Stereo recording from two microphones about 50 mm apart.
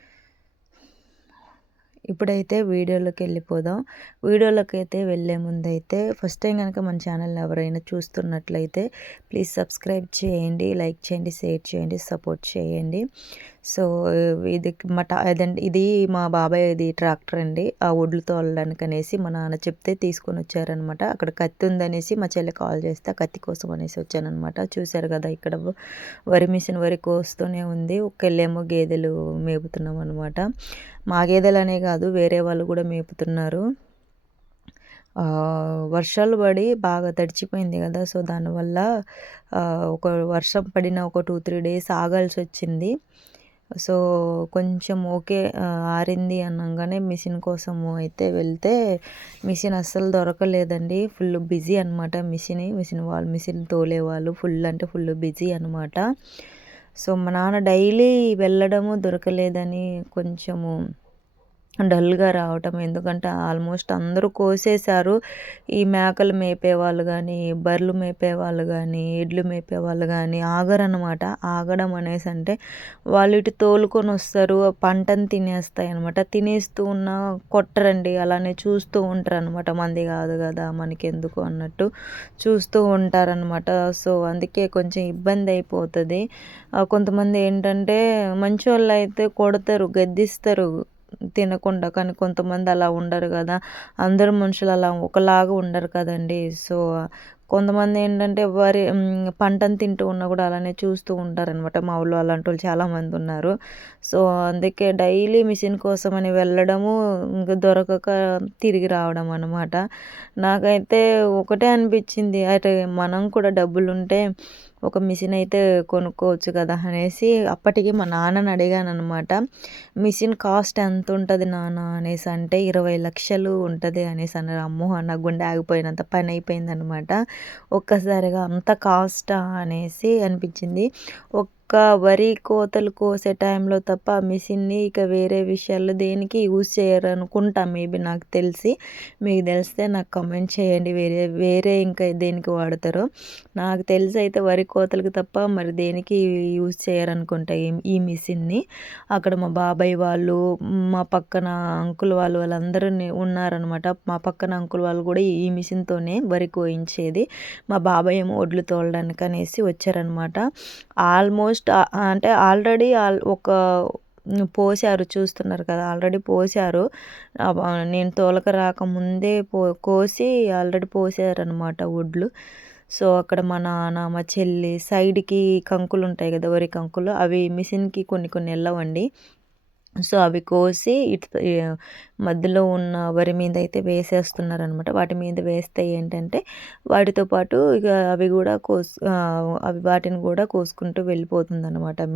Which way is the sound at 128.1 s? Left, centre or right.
Right.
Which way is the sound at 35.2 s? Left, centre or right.
Right.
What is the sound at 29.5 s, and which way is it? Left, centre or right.
Speech, right.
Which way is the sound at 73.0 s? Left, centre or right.
Right.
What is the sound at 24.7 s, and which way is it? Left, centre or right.
Speech, right.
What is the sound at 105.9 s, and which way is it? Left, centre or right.
Speech, right.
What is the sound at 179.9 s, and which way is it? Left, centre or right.
Speech, right.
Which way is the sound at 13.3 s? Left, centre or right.
Right.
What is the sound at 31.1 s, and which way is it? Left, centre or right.
Speech, right.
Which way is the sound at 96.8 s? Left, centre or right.
Right.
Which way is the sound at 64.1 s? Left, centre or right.
Right.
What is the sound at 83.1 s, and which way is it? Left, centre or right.
Speech, right.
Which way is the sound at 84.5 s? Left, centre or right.
Right.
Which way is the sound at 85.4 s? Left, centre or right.
Right.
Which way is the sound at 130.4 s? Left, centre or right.
Right.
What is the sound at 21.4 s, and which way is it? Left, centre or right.
Speech, right.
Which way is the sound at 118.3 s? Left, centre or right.
Right.